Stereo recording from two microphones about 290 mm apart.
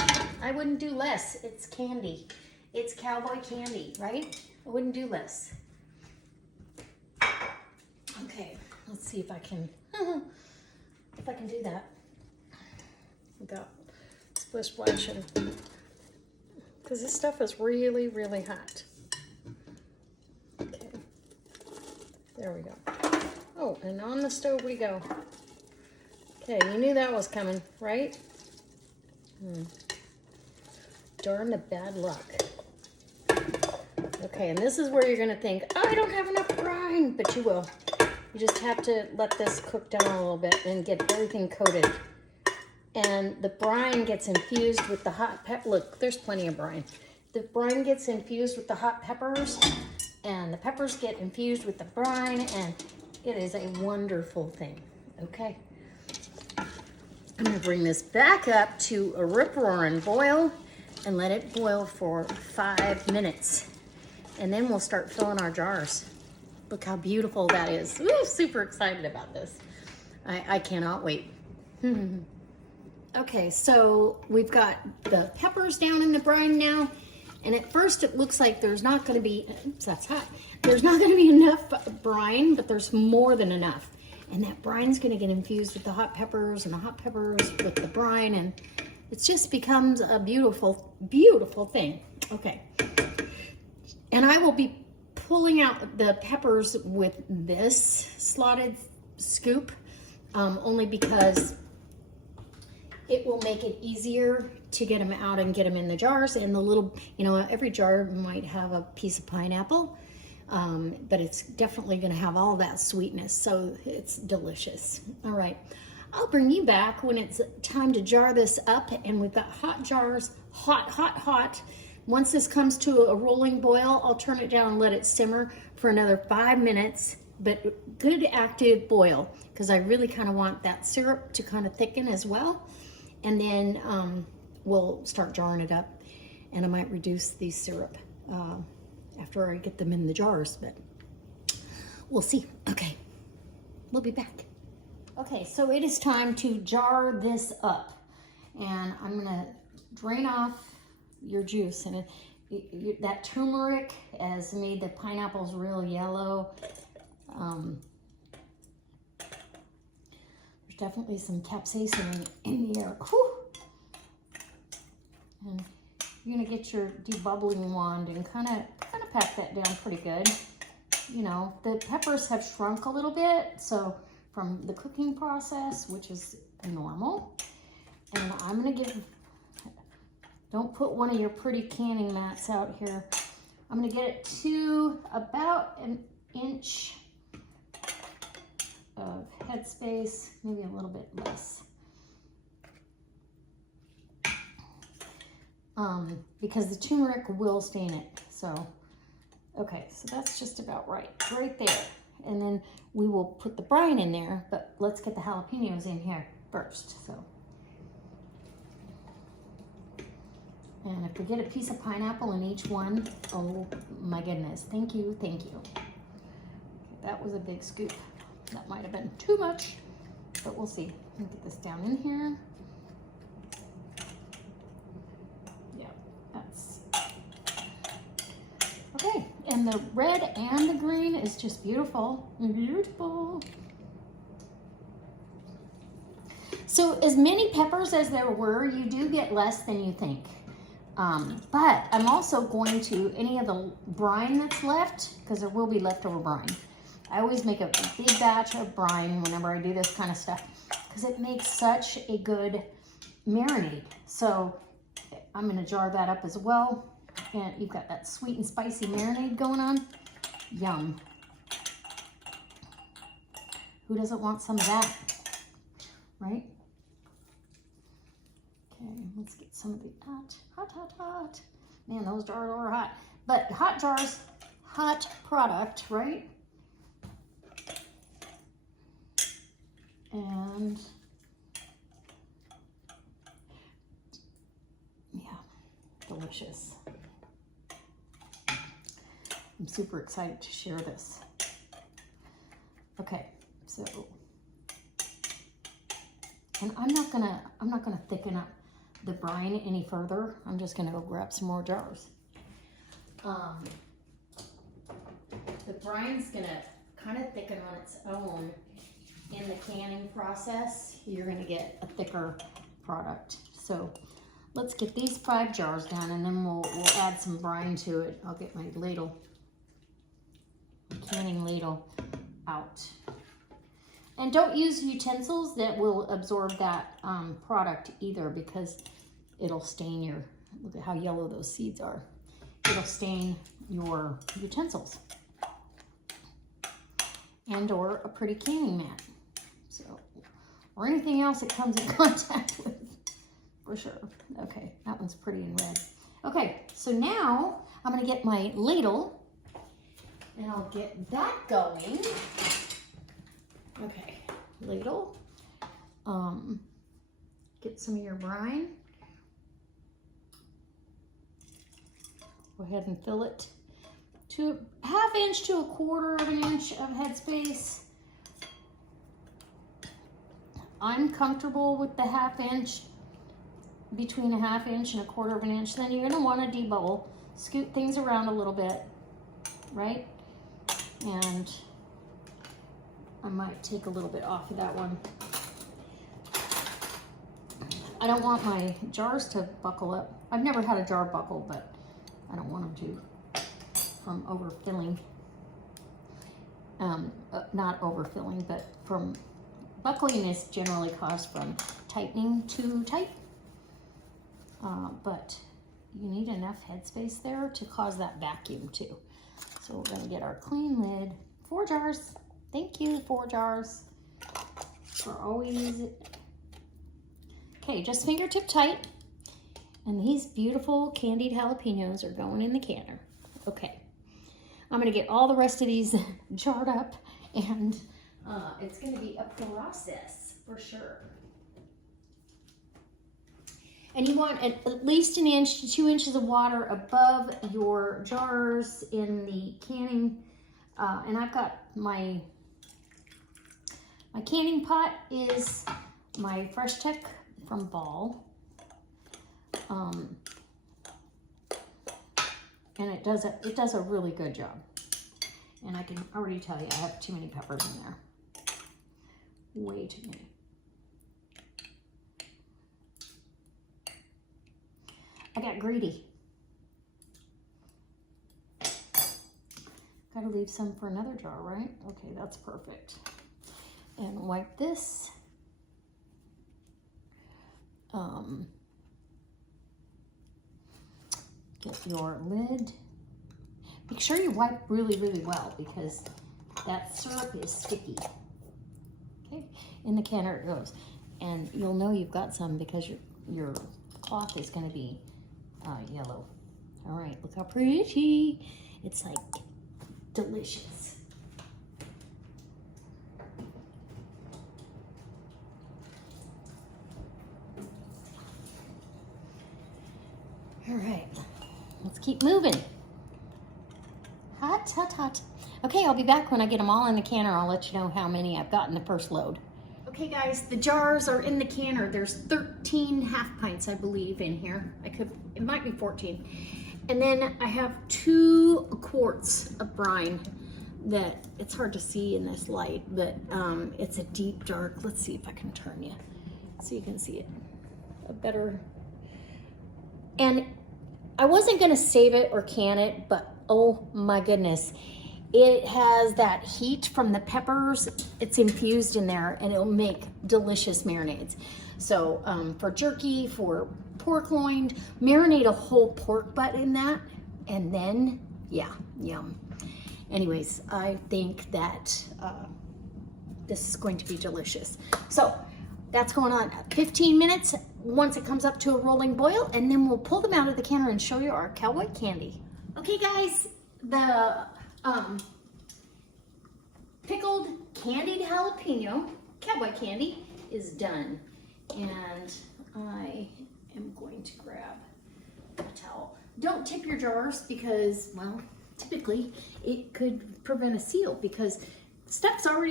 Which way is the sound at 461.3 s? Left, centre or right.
Centre.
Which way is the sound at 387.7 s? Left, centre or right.
Right.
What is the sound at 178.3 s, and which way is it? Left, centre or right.
Speech, centre.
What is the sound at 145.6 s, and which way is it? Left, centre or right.
A woman's voice, right.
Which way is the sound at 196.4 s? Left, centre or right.
Centre.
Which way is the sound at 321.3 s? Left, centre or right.
Centre.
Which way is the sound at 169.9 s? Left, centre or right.
Centre.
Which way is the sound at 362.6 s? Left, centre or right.
Right.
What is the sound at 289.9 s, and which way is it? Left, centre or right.
Speech, centre.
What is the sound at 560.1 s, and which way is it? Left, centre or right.
A woman's voice, centre.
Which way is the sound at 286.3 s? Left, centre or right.
Centre.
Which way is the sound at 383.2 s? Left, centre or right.
Centre.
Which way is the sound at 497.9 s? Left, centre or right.
Right.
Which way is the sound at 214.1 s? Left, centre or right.
Centre.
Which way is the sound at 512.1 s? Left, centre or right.
Centre.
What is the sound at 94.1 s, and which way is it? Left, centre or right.
A woman's voice, right.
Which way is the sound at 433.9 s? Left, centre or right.
Right.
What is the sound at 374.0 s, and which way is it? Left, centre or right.
A woman's voice, centre.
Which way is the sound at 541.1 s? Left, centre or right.
Centre.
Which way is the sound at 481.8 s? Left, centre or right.
Centre.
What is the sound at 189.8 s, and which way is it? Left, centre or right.
A woman's voice, centre.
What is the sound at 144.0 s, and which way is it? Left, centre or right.
A woman's voice, right.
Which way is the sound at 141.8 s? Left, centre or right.
Right.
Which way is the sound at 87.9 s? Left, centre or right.
Right.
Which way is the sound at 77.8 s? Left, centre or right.
Right.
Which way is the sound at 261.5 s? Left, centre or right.
Centre.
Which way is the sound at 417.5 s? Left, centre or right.
Centre.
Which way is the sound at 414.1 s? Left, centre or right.
Centre.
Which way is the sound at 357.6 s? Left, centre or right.
Centre.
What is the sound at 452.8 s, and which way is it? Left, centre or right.
Speech, centre.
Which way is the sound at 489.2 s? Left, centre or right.
Centre.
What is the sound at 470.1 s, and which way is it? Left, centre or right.
A woman's voice, centre.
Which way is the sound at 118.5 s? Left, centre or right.
Right.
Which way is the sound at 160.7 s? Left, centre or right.
Centre.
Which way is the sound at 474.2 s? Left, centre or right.
Centre.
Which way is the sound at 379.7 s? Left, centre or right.
Centre.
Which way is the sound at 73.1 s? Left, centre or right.
Right.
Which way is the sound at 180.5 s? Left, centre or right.
Centre.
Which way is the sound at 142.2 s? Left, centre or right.
Right.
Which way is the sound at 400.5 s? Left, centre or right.
Centre.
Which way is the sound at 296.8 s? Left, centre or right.
Centre.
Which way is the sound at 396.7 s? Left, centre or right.
Centre.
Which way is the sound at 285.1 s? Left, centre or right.
Centre.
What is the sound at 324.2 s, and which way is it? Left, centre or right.
A woman's voice, centre.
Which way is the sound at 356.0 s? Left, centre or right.
Centre.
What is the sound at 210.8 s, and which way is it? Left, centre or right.
A woman's voice, centre.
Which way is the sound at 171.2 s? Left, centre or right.
Centre.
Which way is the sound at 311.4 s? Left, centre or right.
Right.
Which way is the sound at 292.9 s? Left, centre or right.
Centre.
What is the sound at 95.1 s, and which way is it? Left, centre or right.
A woman's voice, right.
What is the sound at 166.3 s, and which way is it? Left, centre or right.
Speech, centre.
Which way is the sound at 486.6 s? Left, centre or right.
Centre.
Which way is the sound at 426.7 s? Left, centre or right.
Centre.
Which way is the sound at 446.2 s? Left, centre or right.
Centre.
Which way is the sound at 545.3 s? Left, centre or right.
Centre.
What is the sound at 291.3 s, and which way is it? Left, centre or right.
Cutlery, centre.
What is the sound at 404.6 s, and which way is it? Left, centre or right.
A woman's voice, centre.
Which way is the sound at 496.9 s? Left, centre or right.
Right.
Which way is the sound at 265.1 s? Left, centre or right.
Centre.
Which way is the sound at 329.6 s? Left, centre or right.
Centre.